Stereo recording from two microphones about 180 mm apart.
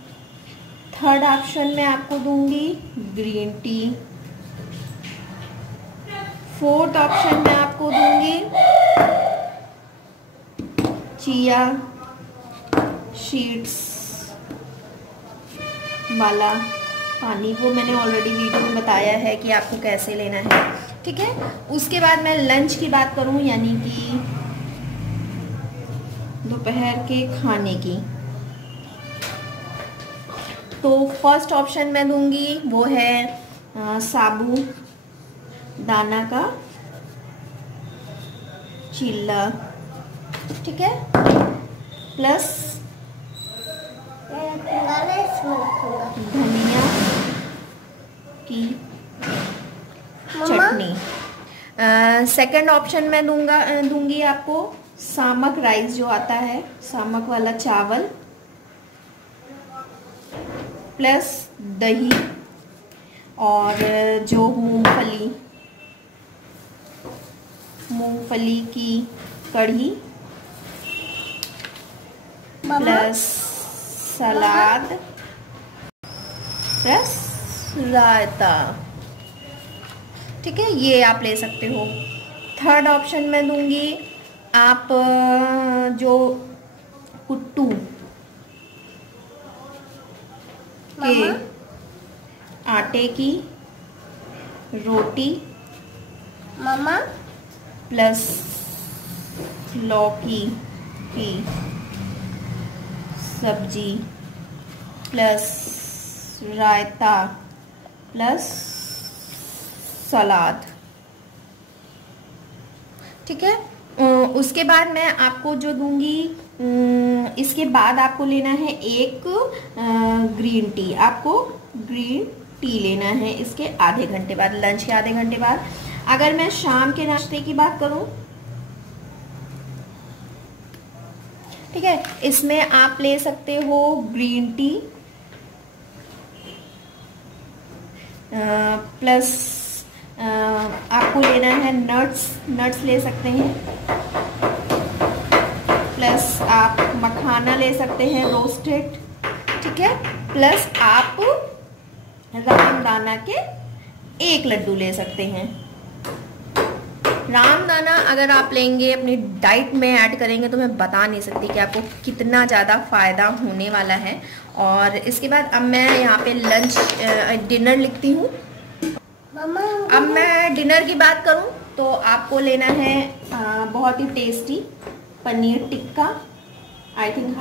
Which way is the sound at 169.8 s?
60° right (ahead or behind).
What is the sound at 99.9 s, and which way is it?
A woman's voice, 40° right (ahead or behind).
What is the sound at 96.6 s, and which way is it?
A woman's voice, centre (ahead or behind).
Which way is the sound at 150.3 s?
40° right (ahead or behind).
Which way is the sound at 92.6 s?
45° right (ahead or behind).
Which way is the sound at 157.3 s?
50° right (ahead or behind).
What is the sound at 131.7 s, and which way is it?
A woman's voice, 40° right (ahead or behind).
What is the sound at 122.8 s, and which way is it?
A woman's voice, 35° right (ahead or behind).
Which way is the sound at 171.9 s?
50° right (ahead or behind).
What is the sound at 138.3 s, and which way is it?
A woman's voice, 40° right (ahead or behind).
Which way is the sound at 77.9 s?
50° right (ahead or behind).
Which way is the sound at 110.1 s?
35° right (ahead or behind).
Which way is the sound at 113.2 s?
55° right (ahead or behind).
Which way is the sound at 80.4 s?
45° right (ahead or behind).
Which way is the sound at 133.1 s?
35° right (ahead or behind).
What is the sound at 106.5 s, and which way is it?
A woman's voice, 35° right (ahead or behind).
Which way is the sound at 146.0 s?
35° right (ahead or behind).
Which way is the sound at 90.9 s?
Centre (ahead or behind).